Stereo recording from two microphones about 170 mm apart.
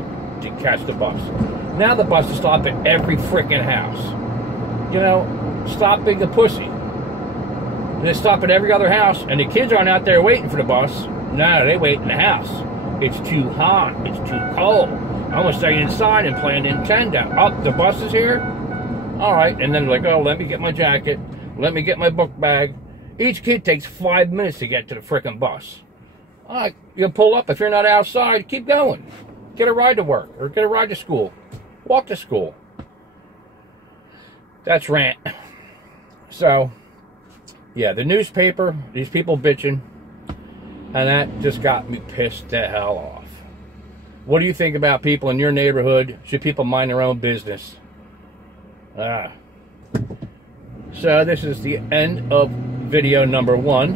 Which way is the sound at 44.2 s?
20° right (ahead or behind).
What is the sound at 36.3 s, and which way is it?
Speech, 20° right (ahead or behind).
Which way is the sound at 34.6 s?
15° right (ahead or behind).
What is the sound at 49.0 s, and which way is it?
Speech, 20° right (ahead or behind).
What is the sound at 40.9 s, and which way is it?
Speech, 25° right (ahead or behind).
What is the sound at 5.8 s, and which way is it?
Speech, 20° right (ahead or behind).